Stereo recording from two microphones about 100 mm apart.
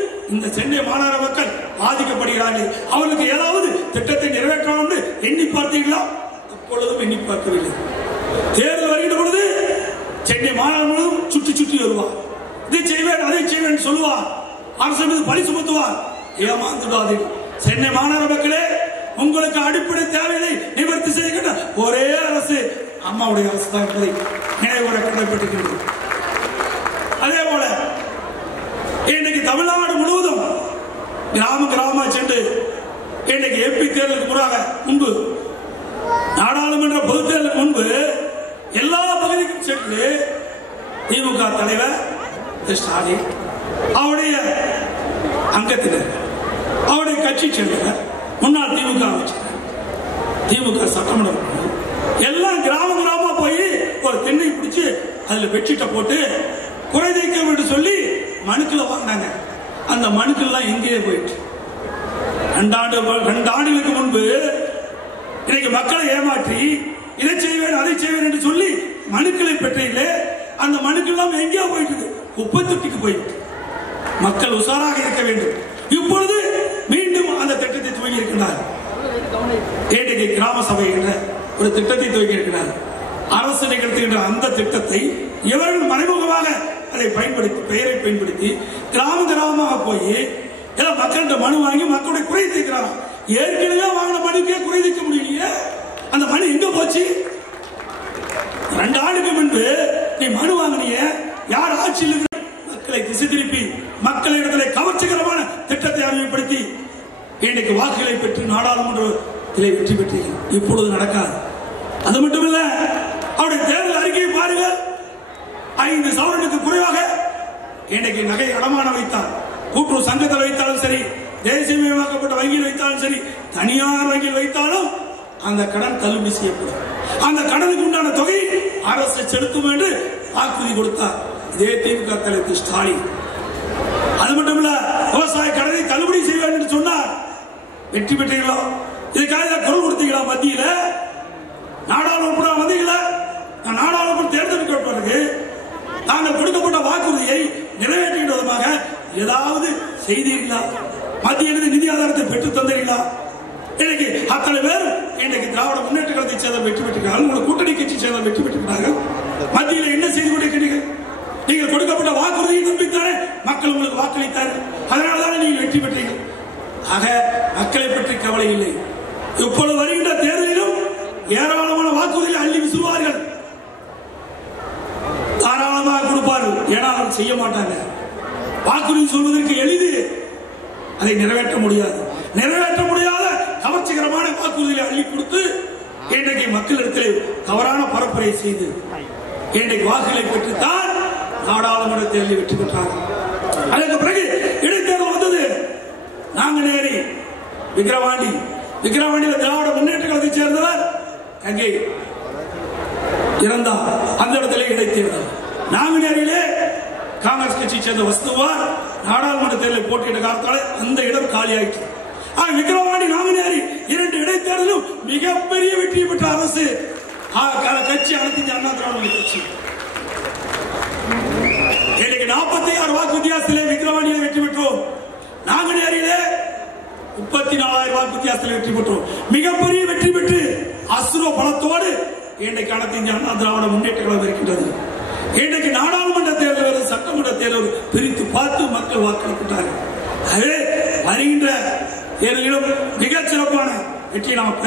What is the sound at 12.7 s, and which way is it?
A man's voice, 20° left (ahead or behind).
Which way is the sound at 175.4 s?
20° left (ahead or behind).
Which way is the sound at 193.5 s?
20° left (ahead or behind).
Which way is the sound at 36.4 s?
20° left (ahead or behind).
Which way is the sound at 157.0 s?
20° left (ahead or behind).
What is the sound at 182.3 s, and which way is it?
A man's voice, 20° left (ahead or behind).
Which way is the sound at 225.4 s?
20° left (ahead or behind).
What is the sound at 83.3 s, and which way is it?
A man's voice, 20° left (ahead or behind).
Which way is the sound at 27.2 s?
20° left (ahead or behind).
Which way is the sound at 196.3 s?
20° left (ahead or behind).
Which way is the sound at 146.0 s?
20° left (ahead or behind).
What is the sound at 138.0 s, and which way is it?
A man's voice, 20° left (ahead or behind).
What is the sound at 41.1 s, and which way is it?
A man's voice, 20° left (ahead or behind).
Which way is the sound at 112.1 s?
20° left (ahead or behind).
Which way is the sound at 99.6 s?
20° left (ahead or behind).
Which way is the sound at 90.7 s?
20° left (ahead or behind).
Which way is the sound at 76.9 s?
20° left (ahead or behind).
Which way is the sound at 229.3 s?
20° left (ahead or behind).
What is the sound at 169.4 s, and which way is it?
A man's voice, 20° left (ahead or behind).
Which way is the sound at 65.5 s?
20° left (ahead or behind).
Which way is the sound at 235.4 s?
20° left (ahead or behind).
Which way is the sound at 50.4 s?
20° left (ahead or behind).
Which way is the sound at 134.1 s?
20° left (ahead or behind).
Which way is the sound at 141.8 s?
20° left (ahead or behind).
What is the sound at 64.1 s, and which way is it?
A man's voice, 20° left (ahead or behind).